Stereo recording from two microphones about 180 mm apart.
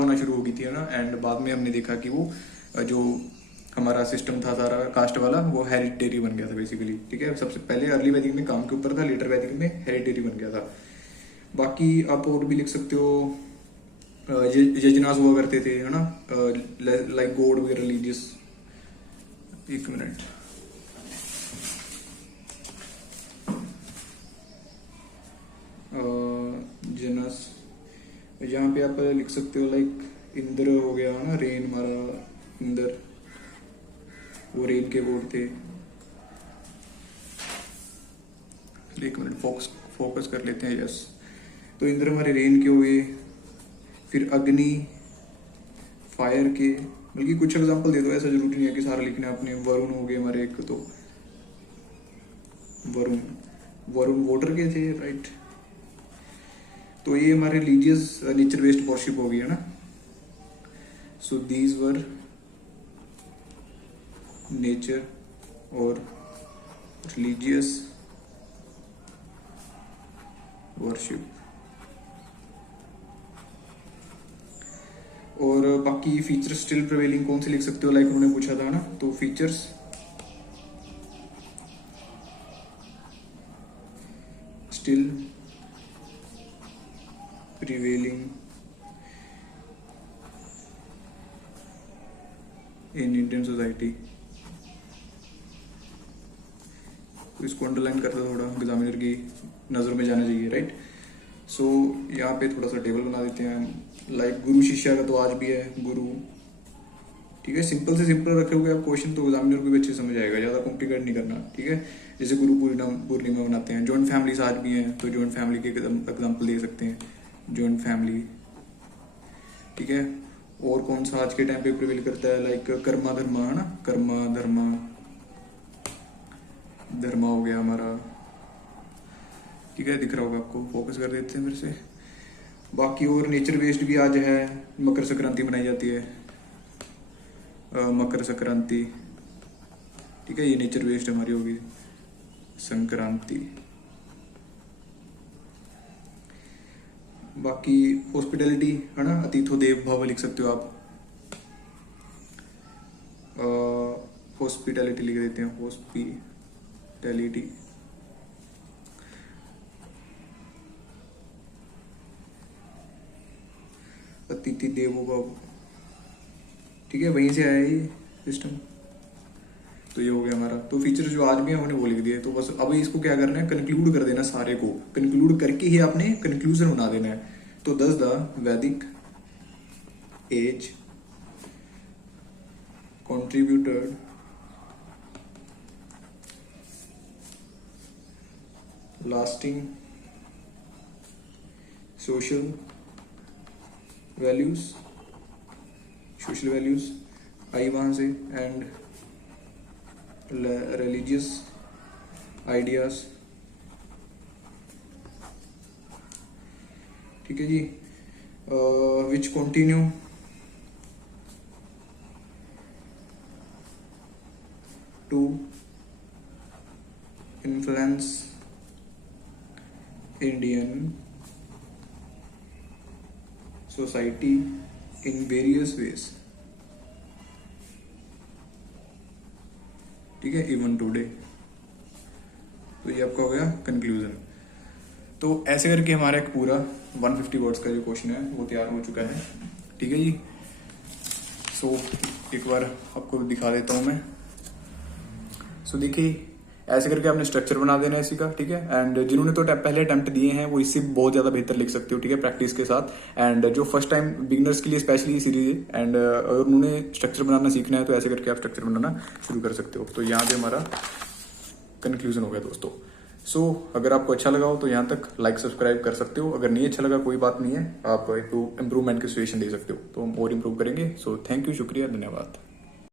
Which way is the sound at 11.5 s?
70° left (ahead or behind).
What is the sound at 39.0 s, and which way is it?
A man's voice, 65° left (ahead or behind).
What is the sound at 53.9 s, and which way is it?
Speech, 70° left (ahead or behind).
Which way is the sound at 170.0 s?
70° left (ahead or behind).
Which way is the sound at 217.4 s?
70° left (ahead or behind).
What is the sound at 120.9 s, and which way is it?
A man's voice, 70° left (ahead or behind).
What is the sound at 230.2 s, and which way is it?
A man's voice, 70° left (ahead or behind).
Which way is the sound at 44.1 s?
75° left (ahead or behind).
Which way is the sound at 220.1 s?
80° left.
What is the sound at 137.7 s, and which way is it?
A man's voice, 70° left (ahead or behind).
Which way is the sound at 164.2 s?
70° left (ahead or behind).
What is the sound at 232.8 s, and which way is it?
A man's voice, 70° left (ahead or behind).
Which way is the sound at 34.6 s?
75° left (ahead or behind).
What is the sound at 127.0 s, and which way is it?
A man's voice, 70° left (ahead or behind).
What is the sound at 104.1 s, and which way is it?
A man's voice, 70° left (ahead or behind).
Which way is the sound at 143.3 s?
80° left.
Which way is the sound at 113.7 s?
70° left (ahead or behind).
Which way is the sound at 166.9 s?
70° left (ahead or behind).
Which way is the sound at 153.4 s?
75° left (ahead or behind).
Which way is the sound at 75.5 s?
75° left (ahead or behind).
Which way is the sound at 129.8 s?
60° left (ahead or behind).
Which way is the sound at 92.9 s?
70° left (ahead or behind).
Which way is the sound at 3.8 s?
70° left (ahead or behind).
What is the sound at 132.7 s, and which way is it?
A man's voice, 70° left (ahead or behind).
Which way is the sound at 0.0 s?
65° left (ahead or behind).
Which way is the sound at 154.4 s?
75° left (ahead or behind).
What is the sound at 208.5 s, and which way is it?
Mantra, 75° left (ahead or behind).